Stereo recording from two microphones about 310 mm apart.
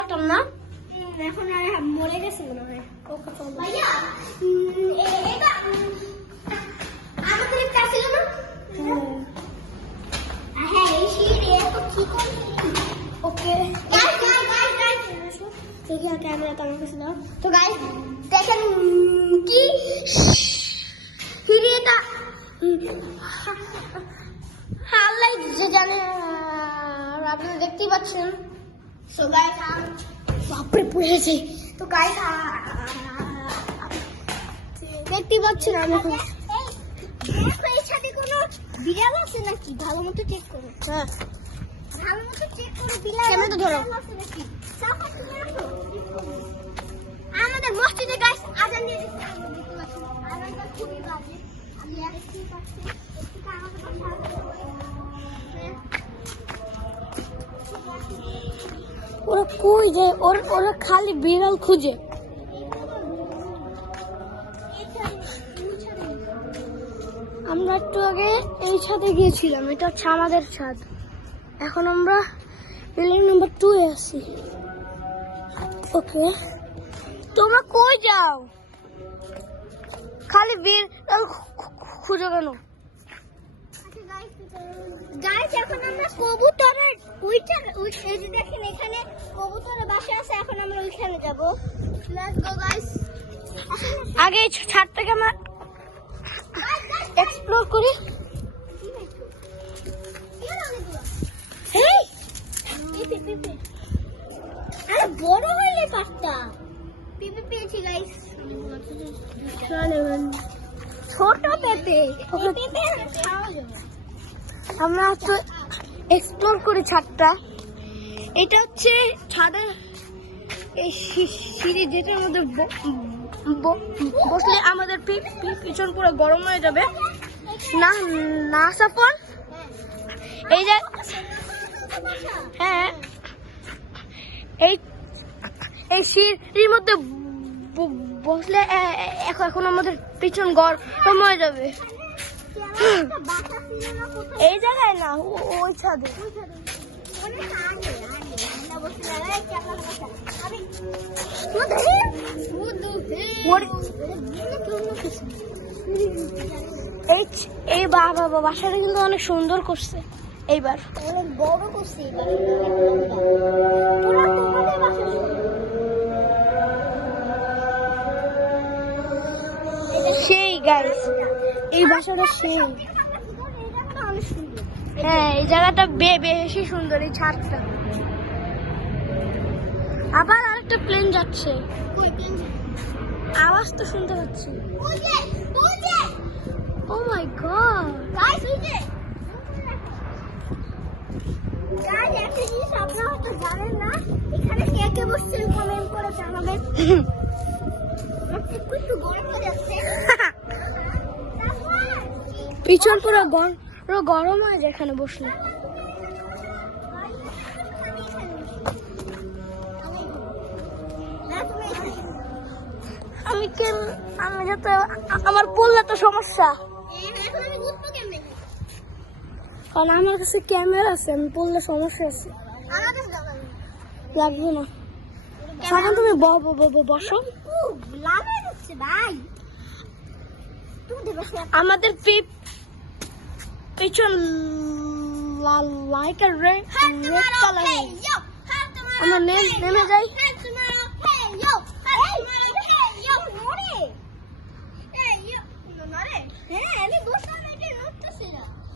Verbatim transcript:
না এখন আর মরে গেছে মনে হয় ও কথা ভাইয়া এটা আমাদের কাছে ছিল না হ্যাঁ এই শিরে তো কি করে okay guys guys guys guys দেখি আর ক্যামেরা তো আমার কাছে দাও তো গাইস দেখেন কি শিরেটা হালাই যে জানে আপনারা দেখতেই পাচ্ছেন সো গাইস বাপরে পড়েছে তো গাইস দেখতেই পাচ্ছেন আমি এখন এর সাথে কোনো বিড়াল আছে নাকি ভালো মতো চেক করো হ্যাঁ ভালো মতো চেক করো বিড়াল ক্যামেরা ধরো আছে নাকি সাফা তুমি রাখো আমাদের মসজিদে গাইস আজান দিয়ে দিচ্ছে আজানটা খুবই বাজে আমি আসছি পাচ্ছি একটু আমাদের পাশে ওরা কই যায় ওর ওরা খালি বিড়াল খুঁজে আমরা একটু আগে এই ছাদে গিয়েছিলাম এটা হচ্ছে আমাদের ছাদ এখন আমরা বিল্ডিং নাম্বার টু এ আছি ওকে তোমরা কই যাও খালি বিড়াল খুঁজে কেন গাইস এখন আমরা কবুতরের ওইটা এই যে দেখেন এখানে কবুতরের বাসা আছে এখন আমরা ওইখানে যাব লেটস গো গাইস আগে এই ছাদটাকে আমরা এক্সপ্লোর করি এই পিপি পিপি আরে বড় হইলে পাঁচটা পিপি পেয়েছি গাইস ছোট পেঁপে পেঁপে খাওয়া যাবে আমরা একটু এক্সপ্লোর করি ছাদটা এটা হচ্ছে ছাদের এই সিঁড়ি যেটার মধ্যে বসলে আমাদের পিছন পুরো গরম হয়ে যাবে না না সাফন এই যে হ্যাঁ এই এই সিঁড়ির মধ্যে বসলে এখন এখন আমাদের পিছন গরম হয়ে যাবে এই জায়গায় না ওই ছাদে এই বাবা বাসাটা কিন্তু অনেক সুন্দর করছে এইবার অনেক বড় করছে সেই গাইস এই বাসাটা সেই হ্যাঁ এই জায়গাটা বেশি সুন্দর এই ছাদটা আবার আরেকটা প্লেন যাচ্ছে আওয়াজ তো শুনতে পাচ্ছি ও মাই গড গাইস ওই যে গাইস একটা জিনিস আপনারা হয়তো জানেন না এখানে কে কে বসছেন কমেন্ট করে জানাবেন একটু গরম হয়ে যাচ্ছে পিছন পুরো গরম গরম হয় যেখানে বসলে আমি কেন আমি যাতে আমার পড়লে তো সমস্যা কারণ আমার কাছে ক্যামেরা আছে আমি পড়লে সমস্যা আছে লাগবে না তখন তুমি বসো আমাদের পিপ পিছন লাইক আর রেড কালার আমরা নেমে যাই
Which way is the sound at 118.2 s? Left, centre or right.
Left.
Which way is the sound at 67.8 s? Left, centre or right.
Centre.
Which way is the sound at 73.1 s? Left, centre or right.
Left.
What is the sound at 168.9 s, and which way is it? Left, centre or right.
Music, left.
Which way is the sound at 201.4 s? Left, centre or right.
Left.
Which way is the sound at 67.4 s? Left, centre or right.
Centre.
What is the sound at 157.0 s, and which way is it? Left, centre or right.
Speech, centre.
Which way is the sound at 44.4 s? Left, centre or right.
Centre.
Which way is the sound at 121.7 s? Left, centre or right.
Left.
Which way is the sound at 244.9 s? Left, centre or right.
Right.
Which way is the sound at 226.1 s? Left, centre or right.
Left.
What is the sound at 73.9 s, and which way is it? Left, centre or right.
A woman's voice, centre.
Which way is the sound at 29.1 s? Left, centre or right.
Left.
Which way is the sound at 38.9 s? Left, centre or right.
Centre.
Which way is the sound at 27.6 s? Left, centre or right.
Centre.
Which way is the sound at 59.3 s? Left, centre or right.
Centre.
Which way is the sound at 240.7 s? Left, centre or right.
Centre.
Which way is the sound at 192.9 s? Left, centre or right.
Centre.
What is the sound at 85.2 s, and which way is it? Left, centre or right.
A child's voice, left.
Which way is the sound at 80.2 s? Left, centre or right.
Centre.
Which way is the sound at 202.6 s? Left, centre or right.
Centre.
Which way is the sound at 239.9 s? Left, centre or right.
Centre.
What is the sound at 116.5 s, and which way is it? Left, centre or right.
Speech, centre.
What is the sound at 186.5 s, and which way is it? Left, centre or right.
A child's voice, centre.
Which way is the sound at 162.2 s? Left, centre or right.
Centre.